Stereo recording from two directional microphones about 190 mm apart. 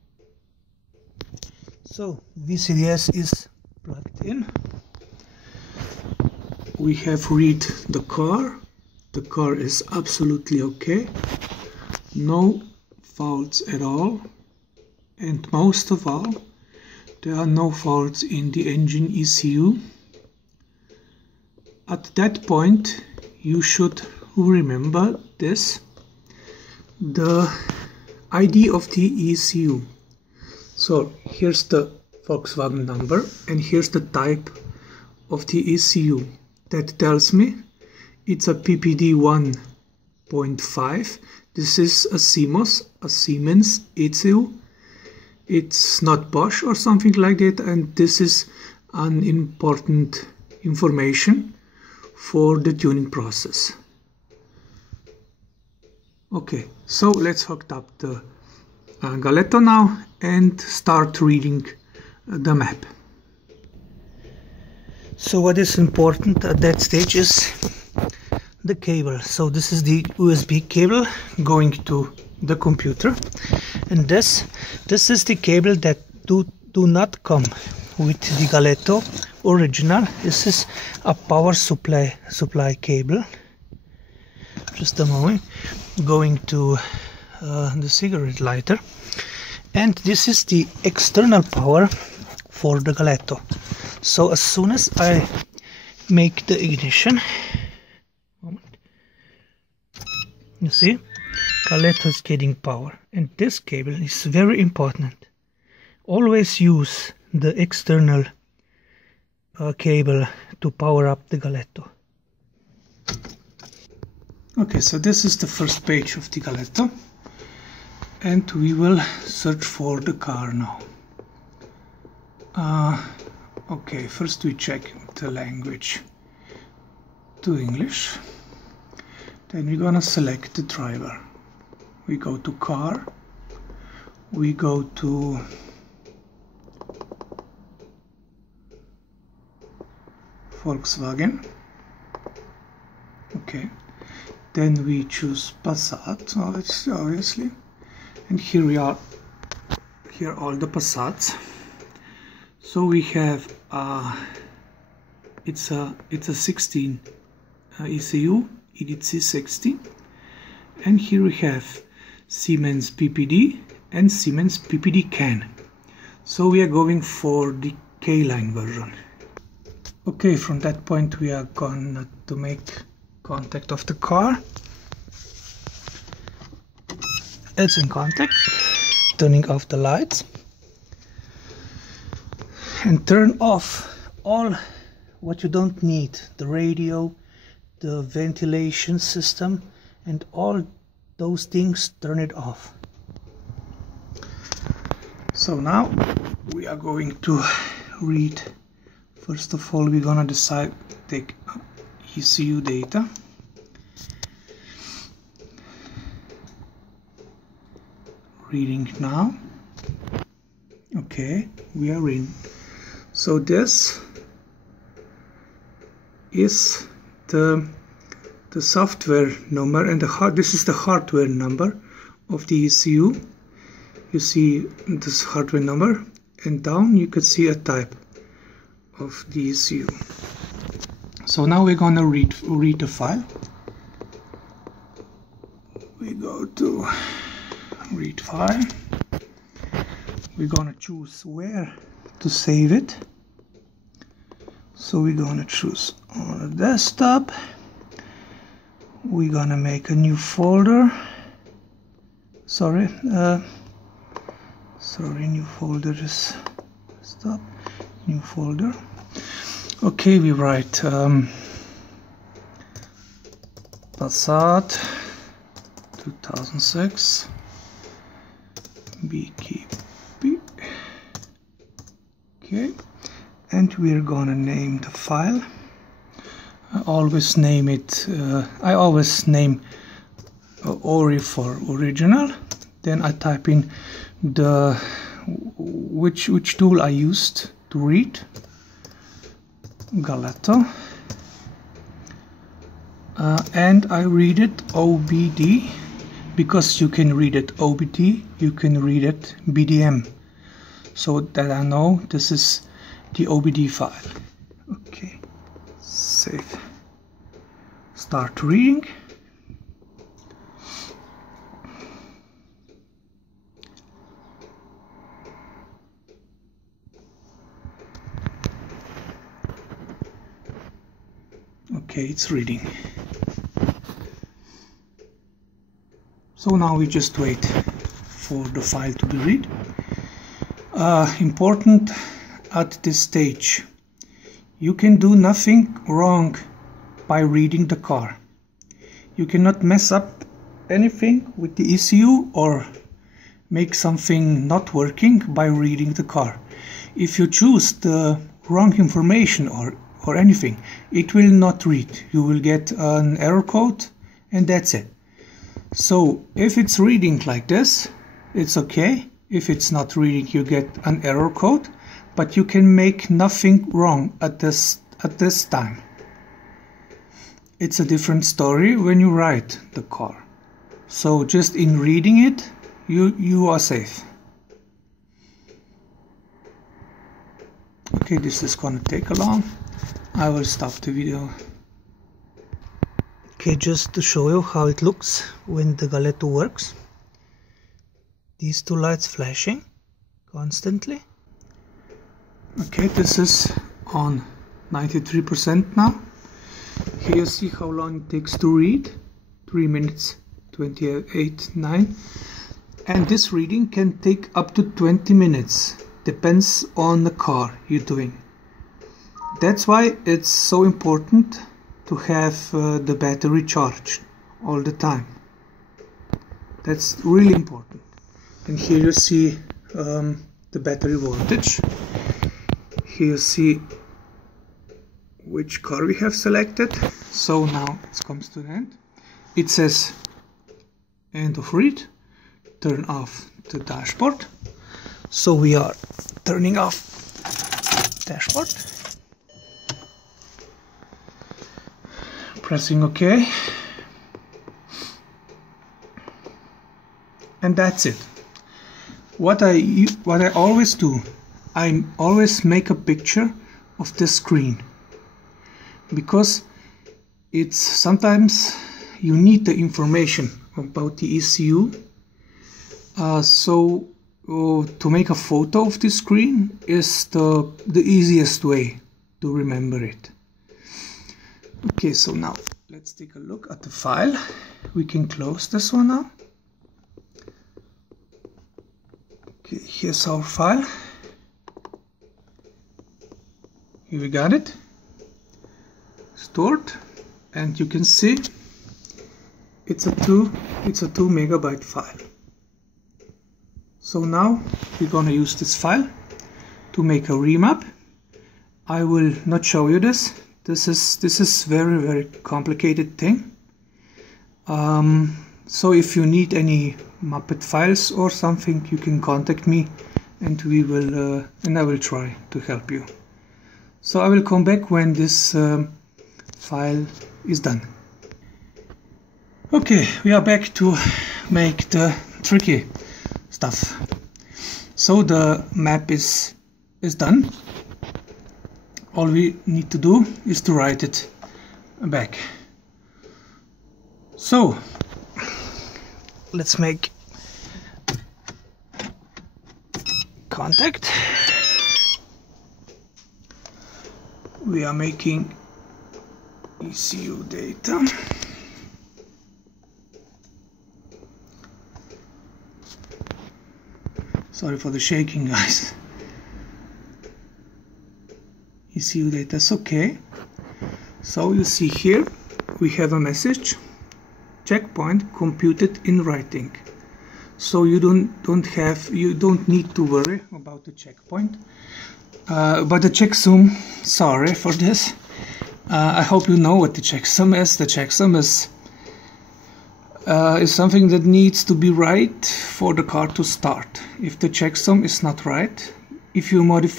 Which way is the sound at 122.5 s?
5° left (ahead or behind).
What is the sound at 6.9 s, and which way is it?
Speech, centre (ahead or behind).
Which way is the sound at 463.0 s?
Centre (ahead or behind).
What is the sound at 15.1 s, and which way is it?
Speech, centre (ahead or behind).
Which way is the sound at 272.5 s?
Centre (ahead or behind).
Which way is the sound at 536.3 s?
Centre (ahead or behind).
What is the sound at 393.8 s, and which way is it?
Speech, centre (ahead or behind).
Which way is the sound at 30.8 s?
Centre (ahead or behind).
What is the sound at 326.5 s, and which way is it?
Speech, centre (ahead or behind).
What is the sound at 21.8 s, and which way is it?
Speech, centre (ahead or behind).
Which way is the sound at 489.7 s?
Centre (ahead or behind).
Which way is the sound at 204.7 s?
5° left (ahead or behind).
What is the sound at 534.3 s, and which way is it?
Speech, 5° left (ahead or behind).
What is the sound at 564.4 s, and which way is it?
Speech, centre (ahead or behind).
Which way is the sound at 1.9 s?
Centre (ahead or behind).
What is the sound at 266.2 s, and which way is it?
Speech, 5° right (ahead or behind).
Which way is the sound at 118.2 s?
5° left (ahead or behind).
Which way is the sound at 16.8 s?
5° left (ahead or behind).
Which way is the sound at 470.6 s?
Centre (ahead or behind).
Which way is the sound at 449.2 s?
10° left (ahead or behind).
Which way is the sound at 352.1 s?
Centre (ahead or behind).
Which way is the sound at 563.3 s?
Centre (ahead or behind).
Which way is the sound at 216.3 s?
Centre (ahead or behind).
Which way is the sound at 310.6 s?
Centre (ahead or behind).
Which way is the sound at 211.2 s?
Centre (ahead or behind).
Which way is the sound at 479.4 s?
15° left (ahead or behind).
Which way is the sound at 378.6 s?
Centre (ahead or behind).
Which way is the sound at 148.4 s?
5° left (ahead or behind).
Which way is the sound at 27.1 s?
Centre (ahead or behind).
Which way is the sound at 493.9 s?
Centre (ahead or behind).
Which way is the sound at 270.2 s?
Centre (ahead or behind).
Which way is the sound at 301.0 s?
5° right (ahead or behind).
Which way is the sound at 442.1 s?
10° left (ahead or behind).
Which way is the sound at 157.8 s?
20° right (ahead or behind).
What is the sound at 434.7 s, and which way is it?
Speech, 20° left (ahead or behind).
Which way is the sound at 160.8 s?
25° right (ahead or behind).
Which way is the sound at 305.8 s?
Centre (ahead or behind).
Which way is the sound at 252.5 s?
Centre (ahead or behind).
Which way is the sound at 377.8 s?
Centre (ahead or behind).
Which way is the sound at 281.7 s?
5° right (ahead or behind).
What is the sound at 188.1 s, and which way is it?
Speech, 20° right (ahead or behind).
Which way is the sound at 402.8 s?
Centre (ahead or behind).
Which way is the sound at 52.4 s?
5° right (ahead or behind).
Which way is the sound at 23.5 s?
Centre (ahead or behind).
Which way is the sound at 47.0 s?
Centre (ahead or behind).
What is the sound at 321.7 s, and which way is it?
Speech, centre (ahead or behind).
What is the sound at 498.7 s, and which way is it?
Speech, centre (ahead or behind).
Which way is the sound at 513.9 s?
5° left (ahead or behind).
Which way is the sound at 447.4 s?
5° left (ahead or behind).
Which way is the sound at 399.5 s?
Centre (ahead or behind).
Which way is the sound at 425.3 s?
Centre (ahead or behind).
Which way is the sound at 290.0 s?
10° right (ahead or behind).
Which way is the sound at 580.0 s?
10° left (ahead or behind).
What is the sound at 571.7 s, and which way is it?
Speech, 10° left (ahead or behind).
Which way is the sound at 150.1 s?
10° right (ahead or behind).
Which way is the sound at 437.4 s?
10° left (ahead or behind).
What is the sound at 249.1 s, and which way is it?
Speech, centre (ahead or behind).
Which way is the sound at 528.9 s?
10° left (ahead or behind).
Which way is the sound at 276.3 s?
Centre (ahead or behind).